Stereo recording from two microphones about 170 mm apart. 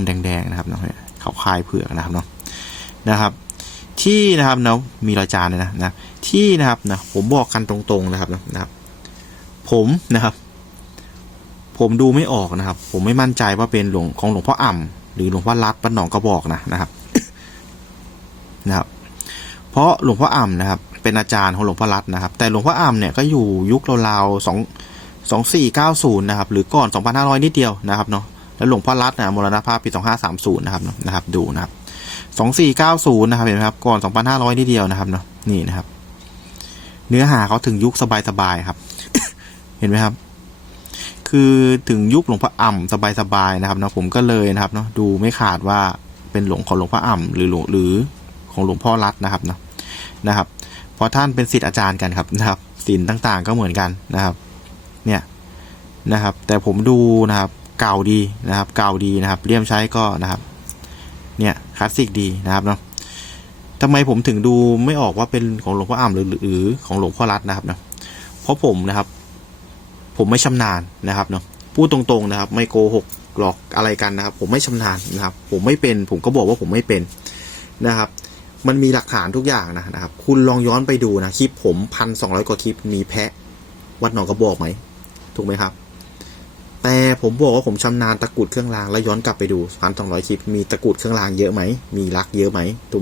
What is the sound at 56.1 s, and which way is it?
Speech, 10° left (ahead or behind).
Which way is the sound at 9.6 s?
5° left (ahead or behind).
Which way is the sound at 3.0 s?
5° left (ahead or behind).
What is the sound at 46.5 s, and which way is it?
Speech, 5° left (ahead or behind).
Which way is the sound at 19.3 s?
10° left (ahead or behind).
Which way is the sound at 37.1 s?
10° left (ahead or behind).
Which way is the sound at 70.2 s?
5° left (ahead or behind).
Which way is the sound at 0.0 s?
10° left (ahead or behind).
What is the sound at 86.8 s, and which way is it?
Speech, 20° left (ahead or behind).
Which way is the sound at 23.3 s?
5° left (ahead or behind).